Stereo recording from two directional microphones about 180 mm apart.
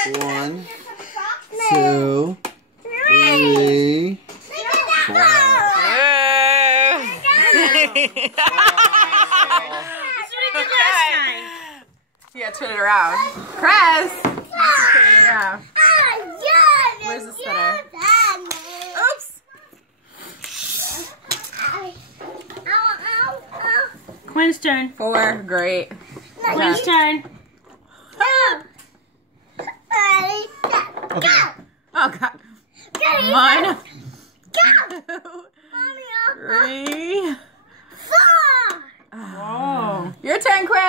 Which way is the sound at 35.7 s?
25° right (ahead or behind).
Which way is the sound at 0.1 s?
35° right (ahead or behind).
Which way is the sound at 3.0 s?
55° left (ahead or behind).